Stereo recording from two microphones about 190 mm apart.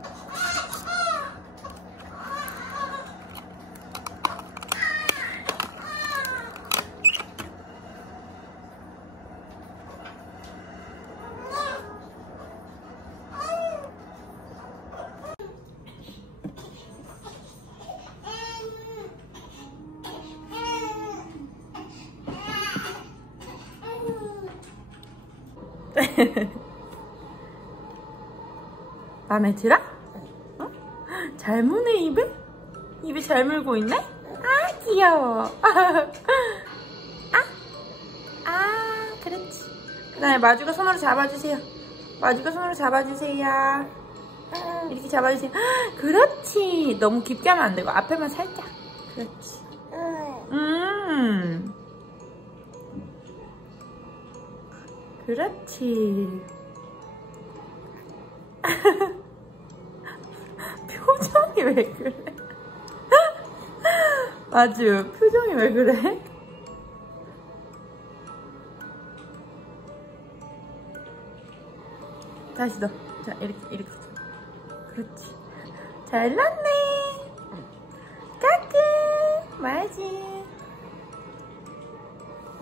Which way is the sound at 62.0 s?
15° right (ahead or behind).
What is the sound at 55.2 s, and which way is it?
A woman's voice, 10° right (ahead or behind).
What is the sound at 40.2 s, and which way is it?
Speech, 15° right (ahead or behind).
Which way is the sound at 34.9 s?
10° right (ahead or behind).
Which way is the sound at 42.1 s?
15° right (ahead or behind).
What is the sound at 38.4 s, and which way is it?
Child singing, 15° right (ahead or behind).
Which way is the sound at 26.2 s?
10° right (ahead or behind).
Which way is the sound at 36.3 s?
10° right (ahead or behind).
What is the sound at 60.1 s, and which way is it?
Dog, 10° right (ahead or behind).